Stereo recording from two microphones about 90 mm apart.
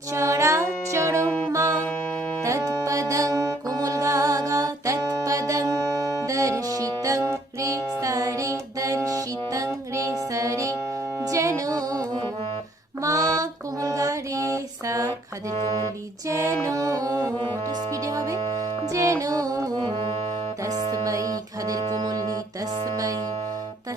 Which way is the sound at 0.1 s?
35° right (ahead or behind).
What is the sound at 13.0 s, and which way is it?
Female singing, 40° right (ahead or behind).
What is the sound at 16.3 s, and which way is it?
Music, 35° right (ahead or behind).